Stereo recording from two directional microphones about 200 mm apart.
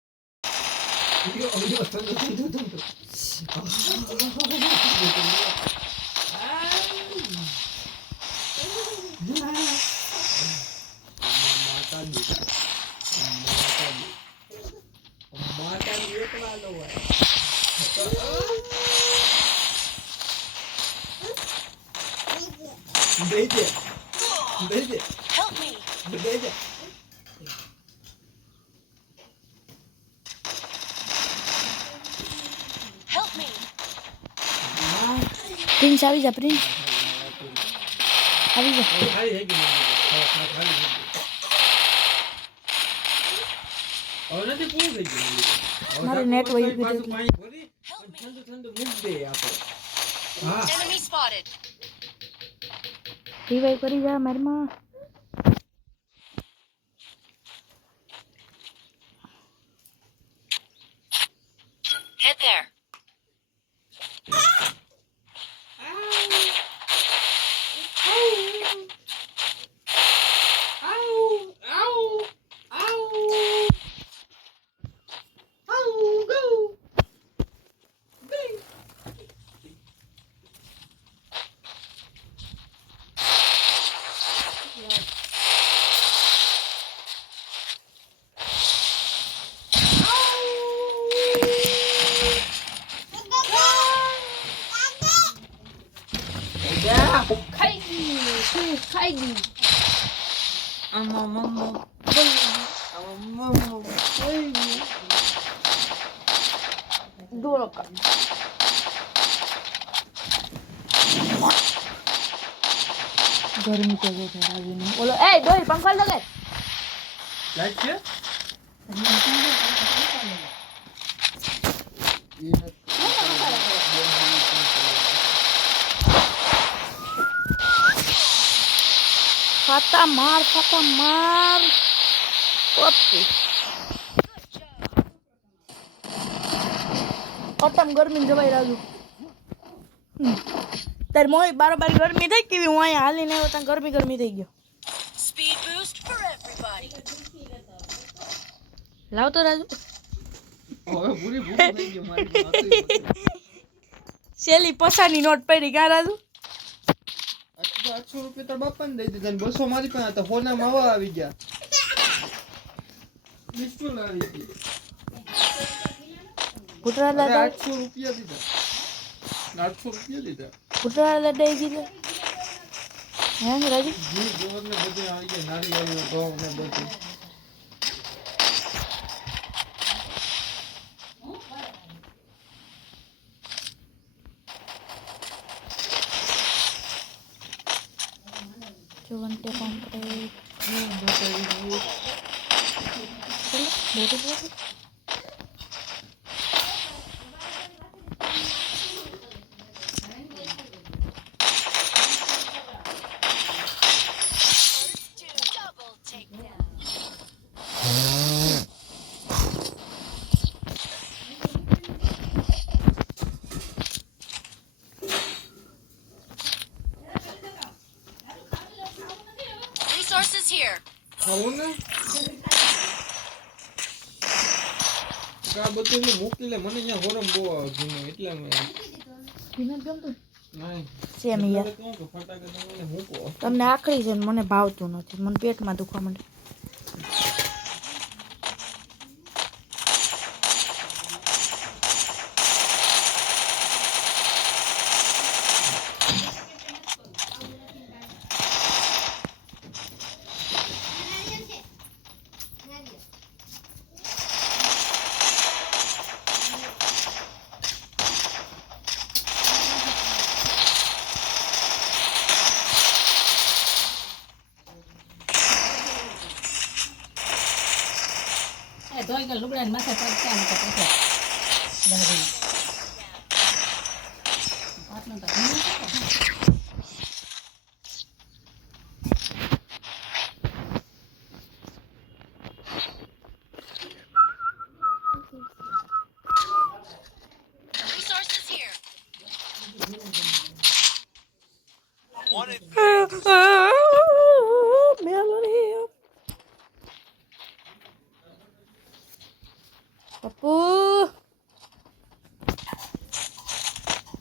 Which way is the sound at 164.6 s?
45° left (ahead or behind).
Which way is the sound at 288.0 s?
55° left (ahead or behind).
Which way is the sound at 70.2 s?
45° left (ahead or behind).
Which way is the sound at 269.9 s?
45° left (ahead or behind).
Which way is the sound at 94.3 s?
40° left (ahead or behind).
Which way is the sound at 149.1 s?
30° right (ahead or behind).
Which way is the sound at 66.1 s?
45° left (ahead or behind).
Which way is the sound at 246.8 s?
45° left (ahead or behind).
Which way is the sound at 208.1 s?
50° right (ahead or behind).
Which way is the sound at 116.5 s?
40° left (ahead or behind).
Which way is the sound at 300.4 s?
30° right (ahead or behind).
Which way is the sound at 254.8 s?
45° left (ahead or behind).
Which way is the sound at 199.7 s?
40° left (ahead or behind).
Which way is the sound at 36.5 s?
40° left (ahead or behind).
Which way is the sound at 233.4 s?
10° right (ahead or behind).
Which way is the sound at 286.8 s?
15° left (ahead or behind).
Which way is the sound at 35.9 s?
15° left (ahead or behind).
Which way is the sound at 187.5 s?
40° left (ahead or behind).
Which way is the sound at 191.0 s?
40° left (ahead or behind).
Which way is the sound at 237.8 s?
45° left (ahead or behind).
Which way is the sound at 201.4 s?
40° left (ahead or behind).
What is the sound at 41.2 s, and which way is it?
Machine gun, 45° left (ahead or behind).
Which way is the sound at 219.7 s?
40° left (ahead or behind).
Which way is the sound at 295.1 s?
25° right (ahead or behind).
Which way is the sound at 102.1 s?
45° left (ahead or behind).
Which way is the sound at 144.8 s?
40° left (ahead or behind).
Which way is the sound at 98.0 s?
40° left (ahead or behind).